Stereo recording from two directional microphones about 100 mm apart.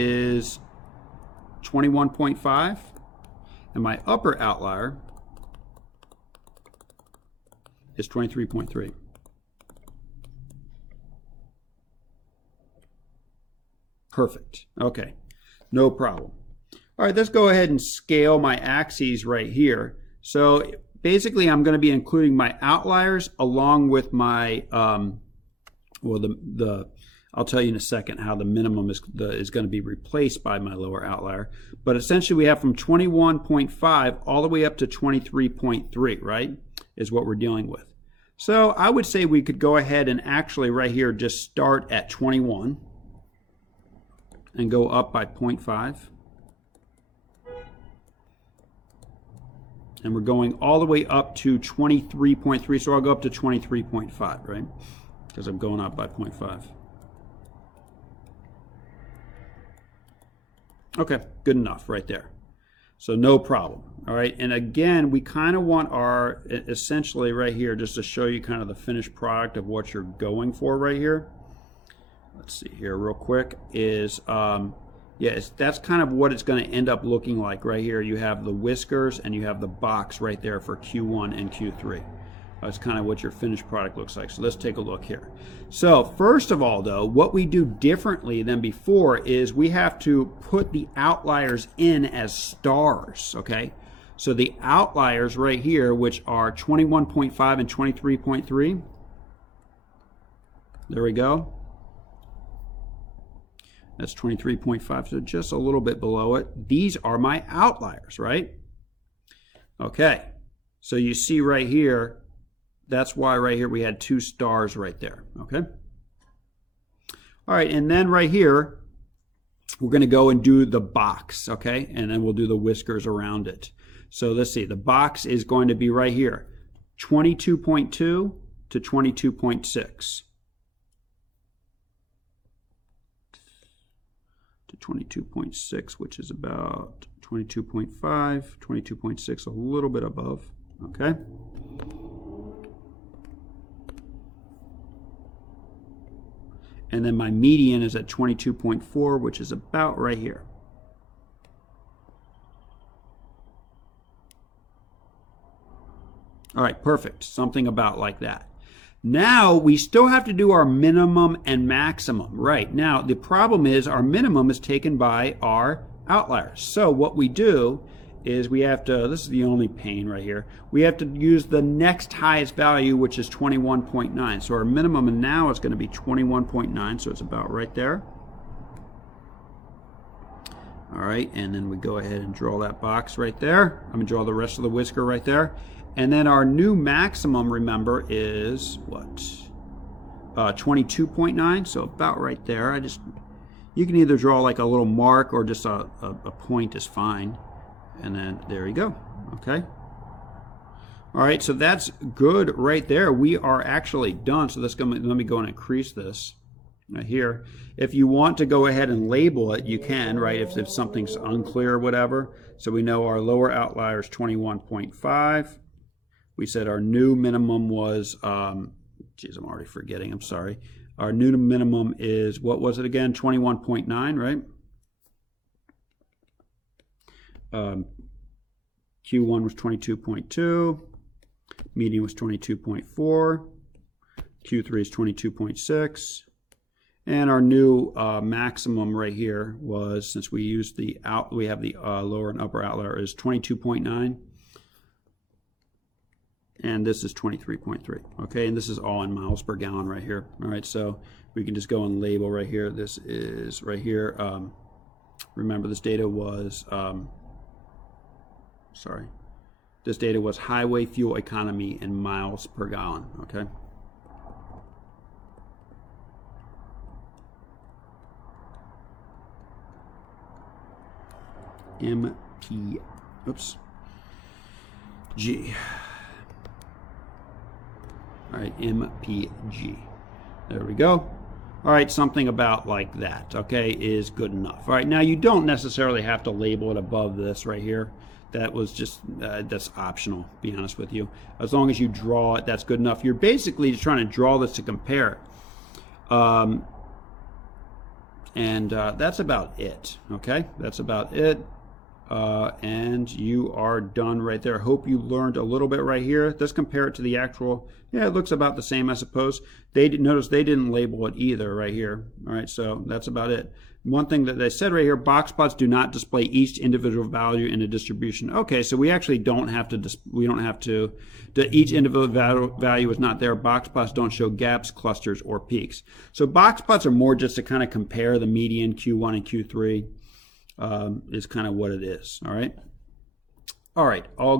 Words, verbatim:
is twenty-one point five, and my upper outlier is twenty-three point three. Perfect. Okay, no problem. All right, let's go ahead and scale my axes right here. So basically, I'm going to be including my outliers along with my, um, well, the, the I'll tell you in a second how the minimum is, the, is going to be replaced by my lower outlier. But essentially, we have from twenty-one point five all the way up to twenty-three point three, right, is what we're dealing with. So I would say we could go ahead and actually right here just start at twenty-one and go up by zero point five. And we're going all the way up to twenty-three point three, so I'll go up to twenty-three point five, right? Because I'm going up by zero point five. Okay, good enough right there. So no problem, all right? And again, we kind of want our, essentially right here, just to show you kind of the finished product of what you're going for right here. Let's see here real quick, is, um, yes, that's kind of what it's going to end up looking like right here. You have the whiskers and you have the box right there for Q one and Q three. That's kind of what your finished product looks like. So let's take a look here. So first of all, though, what we do differently than before is we have to put the outliers in as stars, okay? So the outliers right here, which are twenty-one point five and twenty-three point three, there we go. That's twenty-three point five, so just a little bit below it. These are my outliers, right? Okay, so you see right here, that's why right here we had two stars right there, okay? All right, and then right here, we're gonna go and do the box, okay? And then we'll do the whiskers around it. So let's see, the box is going to be right here, twenty-two point two to twenty-two point six. twenty-two point six, which is about twenty-two point five, twenty-two point six, a little bit above, okay? And then my median is at twenty-two point four, which is about right here. All right, perfect, something about like that. Now, we still have to do our minimum and maximum. Right, now the problem is our minimum is taken by our outliers. So what we do is we have to, this is the only pain right here, we have to use the next highest value, which is twenty-one point nine. So our minimum now is going to be twenty-one point nine, so it's about right there. All right, and then we go ahead and draw that box right there. I'm going to draw the rest of the whisker right there. And then our new maximum, remember, is what? Uh, twenty-two point nine, so about right there. I just, you can either draw like a little mark or just a, a, a point is fine. And then there you go, okay? All right, so that's good right there. We are actually done. So let's go, let me go and increase this right here. If you want to go ahead and label it, you can, right? If, if something's unclear or whatever. So we know our lower outlier is twenty-one point five. We said our new minimum was, um, geez, I'm already forgetting, I'm sorry. Our new minimum is, what was it again? twenty-one point nine, right? Um, Q one was twenty-two point two. Median was twenty-two point four. Q three is twenty-two point six. And our new uh, maximum right here was, since we used the out, we have the uh, lower and upper outlier, is twenty-two point nine. And this is twenty-three point three. Okay, and this is all in miles per gallon right here. All right, so we can just go and label right here. This is right here. Um, remember, this data was, um, sorry, this data was highway fuel economy in miles per gallon. Okay. M P, oops, G. All right, M P G. There we go. All right, something about like that, okay, is good enough. All right, now you don't necessarily have to label it above this right here. That was just, uh, that's optional, to be honest with you. As long as you draw it, that's good enough. You're basically just trying to draw this to compare it. Um, and uh, that's about it, okay? That's about it. Uh, and you are done right there. Hope you learned a little bit right here. Let's compare it to the actual. Yeah, it looks about the same, I suppose. They did, notice they didn't label it either right here. All right, so that's about it. One thing that they said right here, box plots do not display each individual value in a distribution. Okay, so we actually don't have to, we don't have to, to each individual value is not there. Box plots don't show gaps, clusters, or peaks. So box plots are more just to kind of compare the median Q one and Q three. Um, is kind of what it is. All right. All right. All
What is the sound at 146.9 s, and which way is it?
Speech, 25° left (ahead or behind).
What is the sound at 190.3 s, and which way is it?
Speech, 20° left (ahead or behind).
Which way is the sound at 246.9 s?
20° left (ahead or behind).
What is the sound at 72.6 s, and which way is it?
Speech, 20° left (ahead or behind).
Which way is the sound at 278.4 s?
20° left (ahead or behind).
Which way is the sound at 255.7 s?
20° left (ahead or behind).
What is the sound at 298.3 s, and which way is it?
Speech, 20° left (ahead or behind).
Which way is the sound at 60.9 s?
25° left (ahead or behind).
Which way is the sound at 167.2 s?
20° left (ahead or behind).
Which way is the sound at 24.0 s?
20° left (ahead or behind).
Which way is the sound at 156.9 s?
15° left (ahead or behind).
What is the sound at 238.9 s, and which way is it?
Speech, 25° left (ahead or behind).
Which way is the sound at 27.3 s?
20° left (ahead or behind).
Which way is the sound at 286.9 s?
15° left (ahead or behind).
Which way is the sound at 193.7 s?
25° left (ahead or behind).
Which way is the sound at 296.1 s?
25° left (ahead or behind).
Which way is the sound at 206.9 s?
25° left (ahead or behind).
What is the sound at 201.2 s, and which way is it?
Speech, 20° left (ahead or behind).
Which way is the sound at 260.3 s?
20° left (ahead or behind).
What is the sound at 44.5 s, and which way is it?
Speech, 20° left (ahead or behind).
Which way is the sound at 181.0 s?
20° left (ahead or behind).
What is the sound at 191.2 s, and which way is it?
Speech, 20° left (ahead or behind).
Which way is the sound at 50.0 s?
25° left (ahead or behind).